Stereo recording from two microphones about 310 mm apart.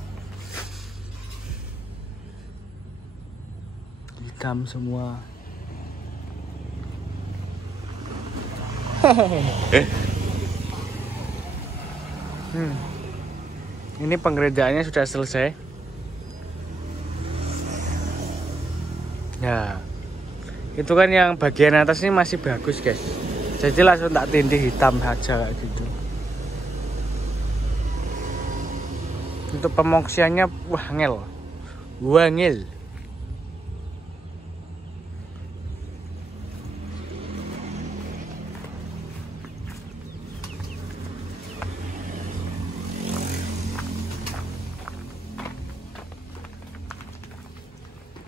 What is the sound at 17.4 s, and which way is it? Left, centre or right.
Vehicle, right.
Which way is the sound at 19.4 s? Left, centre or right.
Centre.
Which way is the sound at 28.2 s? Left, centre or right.
Right.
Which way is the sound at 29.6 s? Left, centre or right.
Centre.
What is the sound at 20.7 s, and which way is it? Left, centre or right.
Speech, centre.